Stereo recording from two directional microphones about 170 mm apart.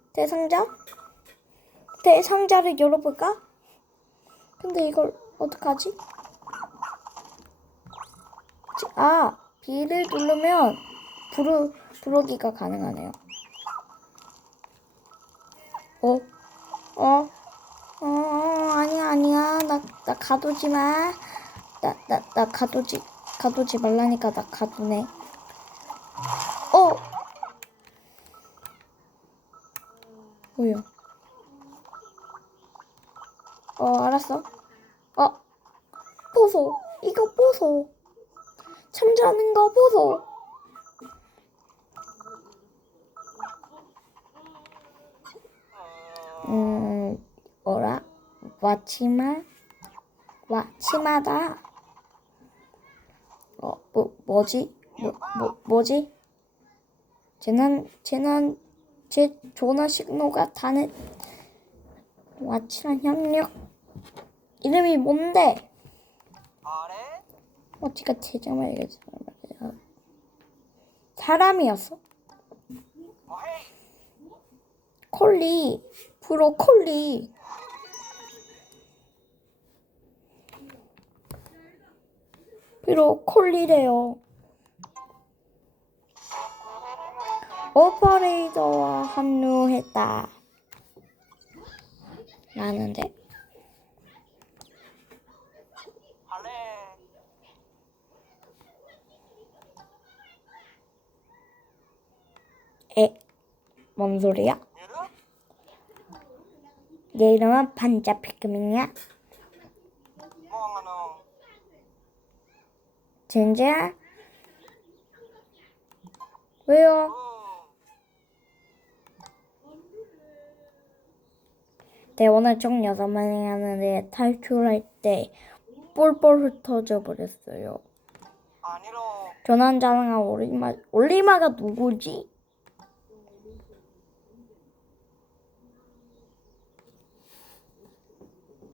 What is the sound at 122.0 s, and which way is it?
Speech, 10° left (ahead or behind).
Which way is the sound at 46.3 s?
5° right (ahead or behind).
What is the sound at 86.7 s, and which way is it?
Music, 10° right (ahead or behind).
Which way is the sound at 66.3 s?
10° right (ahead or behind).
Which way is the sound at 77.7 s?
10° right (ahead or behind).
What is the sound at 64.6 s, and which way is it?
Speech, 25° left (ahead or behind).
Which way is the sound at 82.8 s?
15° left (ahead or behind).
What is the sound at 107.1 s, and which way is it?
A woman's voice, 10° left (ahead or behind).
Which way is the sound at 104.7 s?
10° right (ahead or behind).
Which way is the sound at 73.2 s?
10° right (ahead or behind).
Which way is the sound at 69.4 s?
20° left (ahead or behind).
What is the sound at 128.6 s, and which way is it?
Speech, 10° right (ahead or behind).